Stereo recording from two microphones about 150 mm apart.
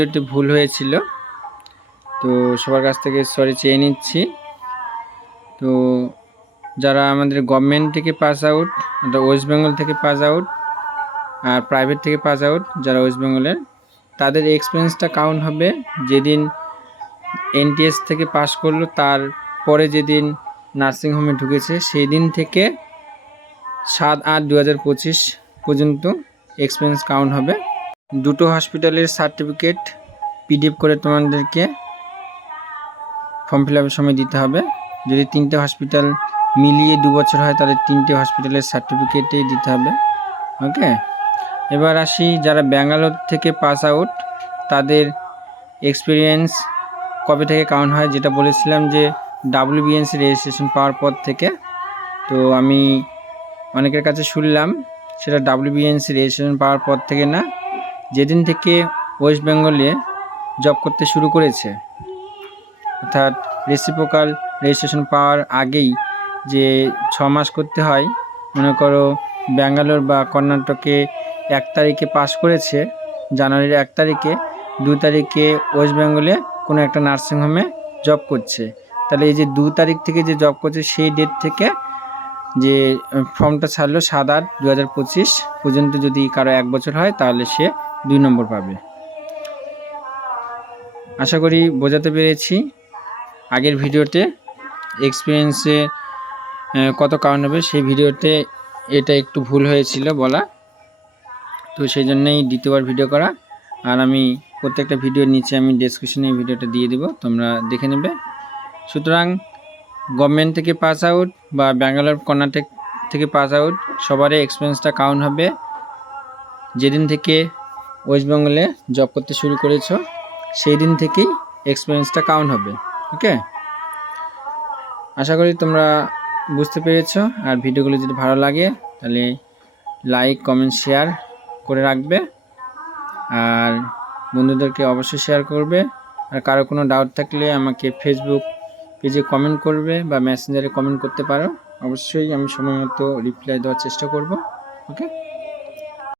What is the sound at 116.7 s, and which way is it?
Speech, 10° right (ahead or behind).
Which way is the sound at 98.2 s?
10° right (ahead or behind).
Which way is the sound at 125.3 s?
20° right (ahead or behind).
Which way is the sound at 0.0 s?
10° right (ahead or behind).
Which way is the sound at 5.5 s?
10° right (ahead or behind).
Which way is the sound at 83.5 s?
20° right (ahead or behind).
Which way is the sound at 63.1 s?
15° right (ahead or behind).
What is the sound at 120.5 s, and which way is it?
Speech, 20° right (ahead or behind).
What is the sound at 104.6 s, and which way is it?
Speech, 15° right (ahead or behind).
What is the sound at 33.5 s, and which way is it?
Speech, 20° right (ahead or behind).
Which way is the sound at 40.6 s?
20° right (ahead or behind).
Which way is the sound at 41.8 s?
15° right (ahead or behind).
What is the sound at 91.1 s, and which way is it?
Speech, 15° right (ahead or behind).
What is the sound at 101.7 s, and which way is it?
Speech, 10° right (ahead or behind).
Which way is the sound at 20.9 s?
15° right (ahead or behind).